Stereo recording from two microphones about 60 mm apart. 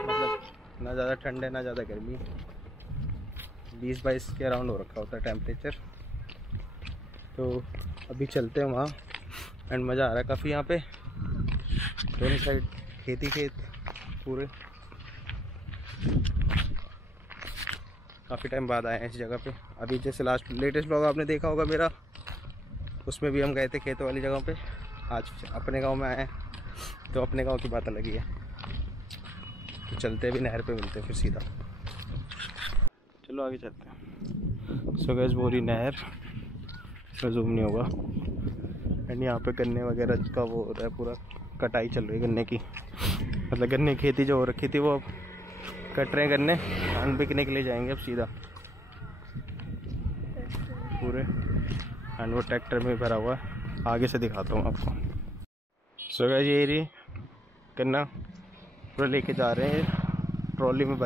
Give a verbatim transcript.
मतलब ना ज़्यादा ठंड है ना ज़्यादा गर्मी, बीस बाईस के अराउंड हो रखा होता है टेम्परेचर। तो अभी चलते हैं वहाँ एंड मज़ा आ रहा है काफ़ी यहाँ पे, दोनों साइड खेती खेत पूरे। काफ़ी टाइम बाद आए हैं इस जगह पे। अभी जैसे लास्ट लेटेस्ट ब्लॉग आपने देखा होगा मेरा, उसमें भी हम गए थे खेतों वाली जगह पे। आज अपने गांव में आए हैं तो अपने गांव की बात अलग ही है। तो चलते भी नहर पे मिलते हैं फिर सीधा, चलो आगे चलते हैं। सो गाइस वो रही नहर, इसमें जूम नहीं होगा। एंड यहाँ पे गन्ने वगैरह का वो हो रहा है, पूरा कटाई चल रही है गन्ने की, मतलब गन्ने की खेती जो हो रखी थी वो अब कट रहे हैं गन्ने, धान बिकने के लिए जाएंगे अब सीधा पूरे। एंड वो ट्रैक्टर में भरा हुआ है, आगे से दिखाता हूँ आपको। सो गाइस ये रही गन्ना पूरा लेके जा रहे हैं ट्रॉली में।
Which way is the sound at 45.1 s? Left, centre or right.
Left.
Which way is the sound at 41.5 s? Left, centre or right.
Right.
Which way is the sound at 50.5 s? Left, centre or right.
Right.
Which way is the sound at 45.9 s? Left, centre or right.
Right.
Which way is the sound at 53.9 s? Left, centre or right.
Right.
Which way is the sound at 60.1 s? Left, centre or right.
Right.